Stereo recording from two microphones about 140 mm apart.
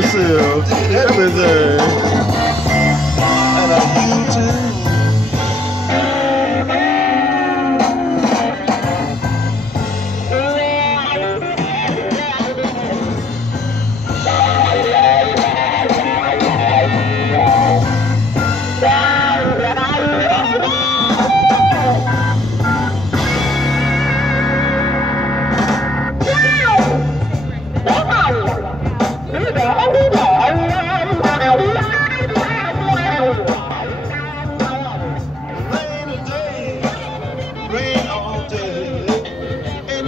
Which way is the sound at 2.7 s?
Centre (ahead or behind).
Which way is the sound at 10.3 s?
60° left (ahead or behind).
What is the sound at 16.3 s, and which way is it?
Music, 50° left (ahead or behind).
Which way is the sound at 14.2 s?
50° left (ahead or behind).